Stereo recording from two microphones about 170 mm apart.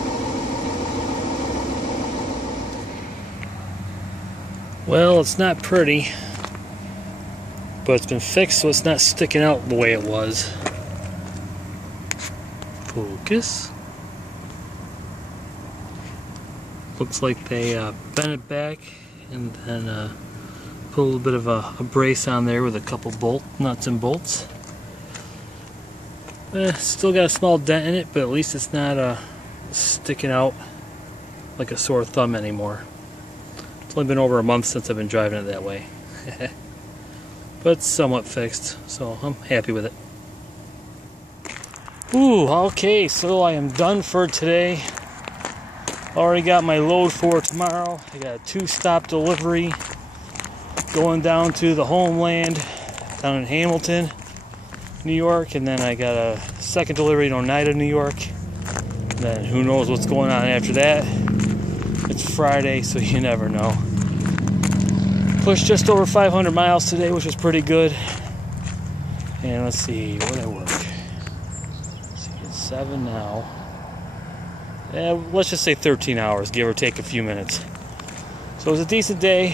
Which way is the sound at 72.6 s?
5° right (ahead or behind).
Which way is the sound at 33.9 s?
Centre (ahead or behind).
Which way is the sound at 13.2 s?
5° right (ahead or behind).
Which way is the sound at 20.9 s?
5° right (ahead or behind).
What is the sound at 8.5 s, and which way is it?
Speech, 40° right (ahead or behind).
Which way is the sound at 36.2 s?
Centre (ahead or behind).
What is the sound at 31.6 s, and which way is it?
Speech, 10° left (ahead or behind).